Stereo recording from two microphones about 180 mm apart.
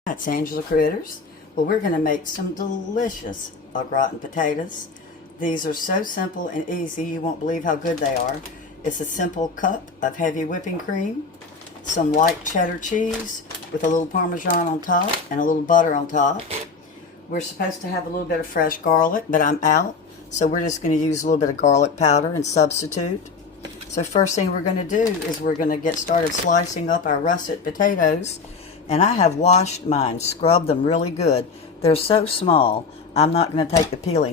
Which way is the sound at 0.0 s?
50° left (ahead or behind).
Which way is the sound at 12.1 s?
45° left (ahead or behind).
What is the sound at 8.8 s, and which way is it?
Speech, 45° left (ahead or behind).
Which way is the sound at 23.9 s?
40° left (ahead or behind).